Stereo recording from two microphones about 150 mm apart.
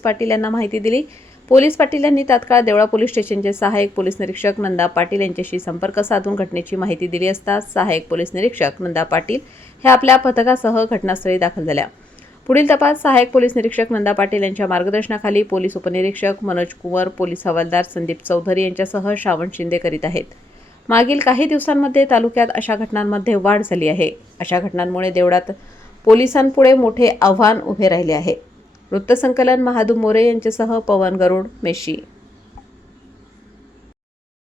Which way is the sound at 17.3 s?
15° left (ahead or behind).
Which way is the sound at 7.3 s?
15° left (ahead or behind).